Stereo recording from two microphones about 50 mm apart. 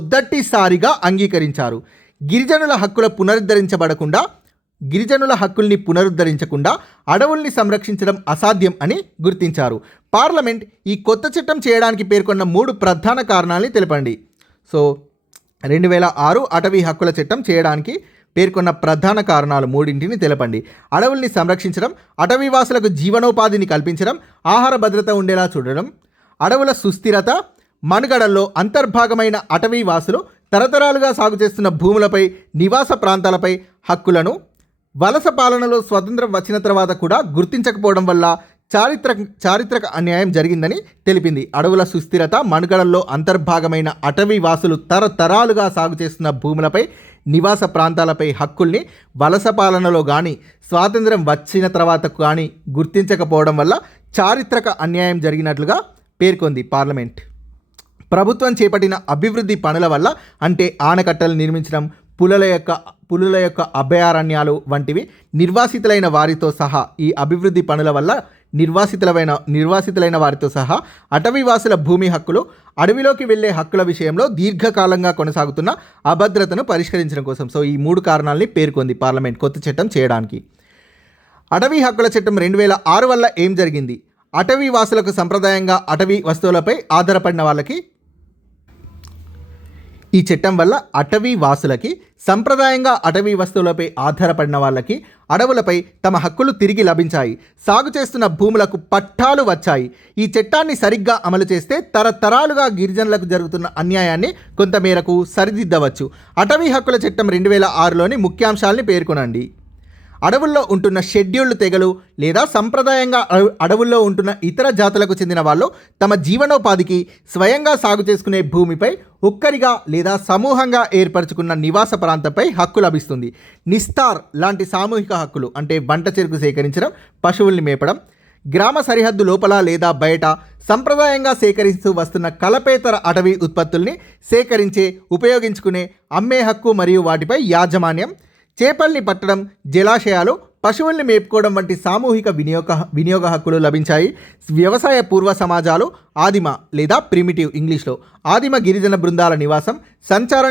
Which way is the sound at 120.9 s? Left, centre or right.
Right.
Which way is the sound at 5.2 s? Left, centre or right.
Left.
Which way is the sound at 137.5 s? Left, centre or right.
Centre.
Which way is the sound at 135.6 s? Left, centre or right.
Centre.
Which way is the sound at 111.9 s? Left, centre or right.
Centre.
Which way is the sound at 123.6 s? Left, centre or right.
Right.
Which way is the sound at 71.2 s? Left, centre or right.
Centre.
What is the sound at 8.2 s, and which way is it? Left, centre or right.
A man's voice, left.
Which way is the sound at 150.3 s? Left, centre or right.
Right.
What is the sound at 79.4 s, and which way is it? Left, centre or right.
Speech, centre.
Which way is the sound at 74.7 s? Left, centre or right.
Right.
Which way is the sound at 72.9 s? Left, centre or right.
Left.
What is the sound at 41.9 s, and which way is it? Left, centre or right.
A man's voice, centre.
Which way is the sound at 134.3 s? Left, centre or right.
Right.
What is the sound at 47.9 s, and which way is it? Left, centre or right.
Speech, centre.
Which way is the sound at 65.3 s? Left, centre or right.
Centre.